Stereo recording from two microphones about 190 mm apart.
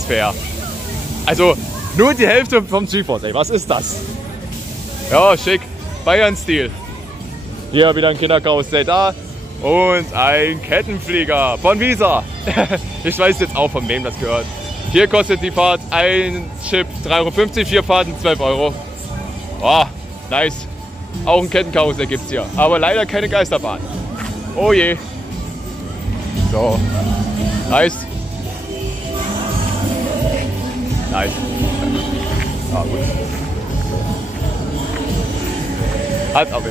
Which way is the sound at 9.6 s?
10° right (ahead or behind).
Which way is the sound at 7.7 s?
25° right (ahead or behind).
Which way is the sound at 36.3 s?
10° right (ahead or behind).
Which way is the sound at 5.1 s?
5° left (ahead or behind).